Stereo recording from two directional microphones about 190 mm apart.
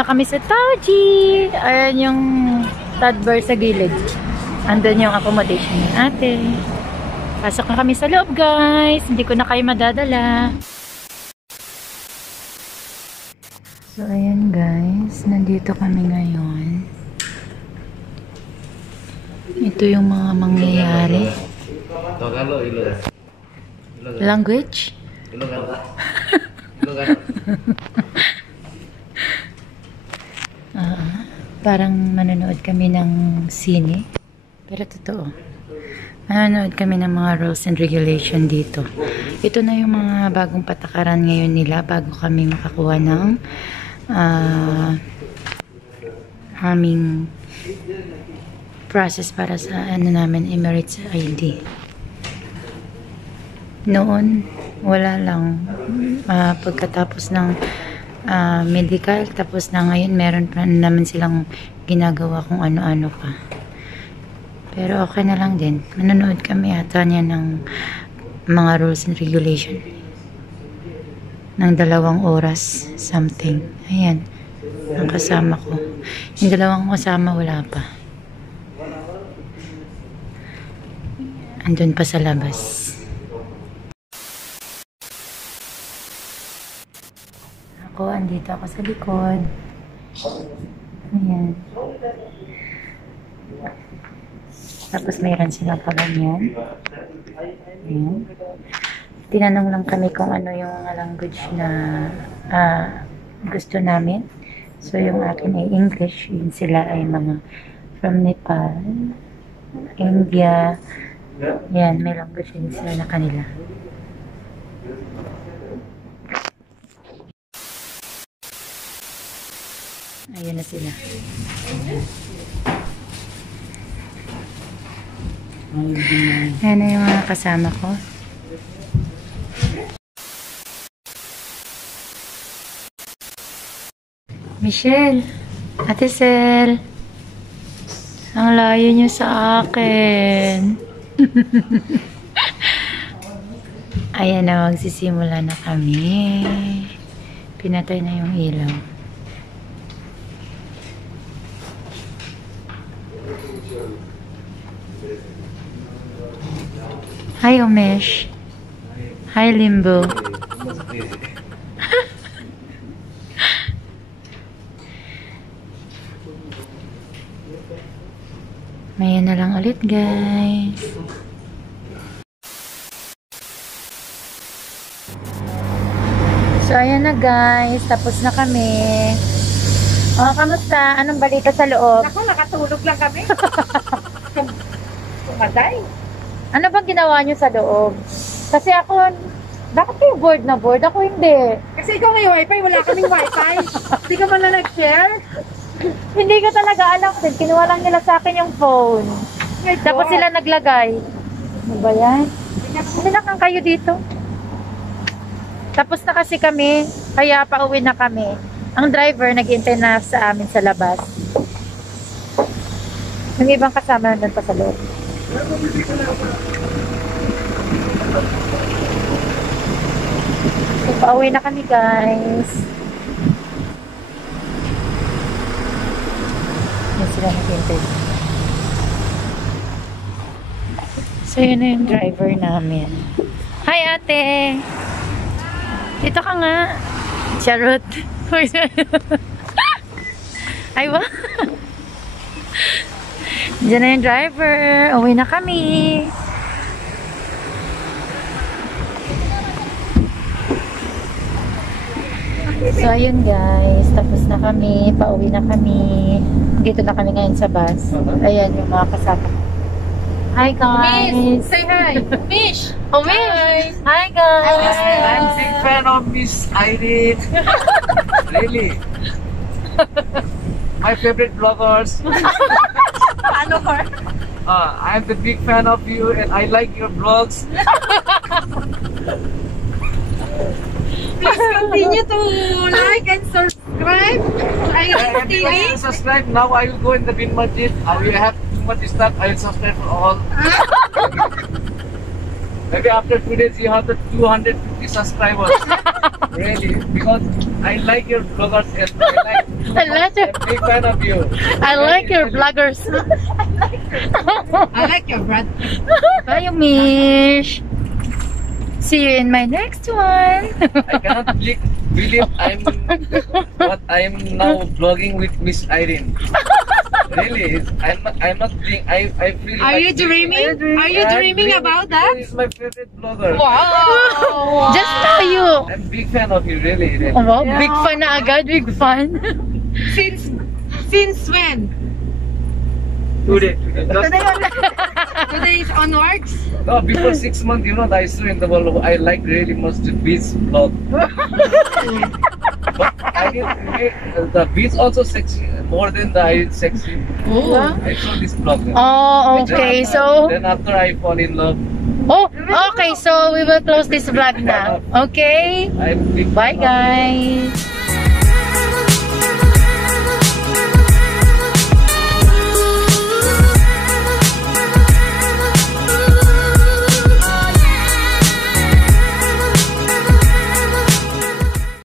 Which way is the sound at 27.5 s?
5° right (ahead or behind).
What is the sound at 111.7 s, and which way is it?
Speech, 20° left (ahead or behind).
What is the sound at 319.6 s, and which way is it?
Speech, 45° left (ahead or behind).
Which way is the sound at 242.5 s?
5° right (ahead or behind).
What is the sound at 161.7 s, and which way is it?
Whimper, 10° right (ahead or behind).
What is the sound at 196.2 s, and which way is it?
Speech, 10° left (ahead or behind).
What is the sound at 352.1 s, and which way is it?
Speech, centre (ahead or behind).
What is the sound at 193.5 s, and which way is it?
Speech, 5° right (ahead or behind).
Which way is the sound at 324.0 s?
5° left (ahead or behind).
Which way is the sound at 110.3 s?
5° left (ahead or behind).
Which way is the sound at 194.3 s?
15° left (ahead or behind).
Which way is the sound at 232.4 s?
15° right (ahead or behind).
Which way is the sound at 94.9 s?
5° left (ahead or behind).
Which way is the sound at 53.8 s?
5° left (ahead or behind).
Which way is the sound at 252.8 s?
20° left (ahead or behind).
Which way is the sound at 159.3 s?
10° right (ahead or behind).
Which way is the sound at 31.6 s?
15° left (ahead or behind).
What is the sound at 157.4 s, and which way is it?
A woman's voice, 10° right (ahead or behind).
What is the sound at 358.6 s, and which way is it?
Music, centre (ahead or behind).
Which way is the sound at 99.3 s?
20° left (ahead or behind).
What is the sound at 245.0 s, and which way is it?
Speech, 10° right (ahead or behind).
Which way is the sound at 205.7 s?
10° left (ahead or behind).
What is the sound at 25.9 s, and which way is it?
Chuckle, 20° right (ahead or behind).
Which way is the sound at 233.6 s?
5° right (ahead or behind).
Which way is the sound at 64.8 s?
10° right (ahead or behind).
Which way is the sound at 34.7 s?
20° right (ahead or behind).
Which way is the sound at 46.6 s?
5° right (ahead or behind).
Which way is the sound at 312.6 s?
Centre (ahead or behind).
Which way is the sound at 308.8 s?
5° left (ahead or behind).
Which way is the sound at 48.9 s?
Centre (ahead or behind).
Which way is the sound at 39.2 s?
15° left (ahead or behind).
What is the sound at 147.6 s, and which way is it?
A woman's voice, 5° right (ahead or behind).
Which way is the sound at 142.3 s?
Centre (ahead or behind).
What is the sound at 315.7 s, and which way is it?
Speech, 10° left (ahead or behind).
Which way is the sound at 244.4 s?
20° right (ahead or behind).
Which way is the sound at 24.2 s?
20° right (ahead or behind).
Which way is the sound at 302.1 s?
5° left (ahead or behind).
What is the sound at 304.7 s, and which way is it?
Speech, 50° left (ahead or behind).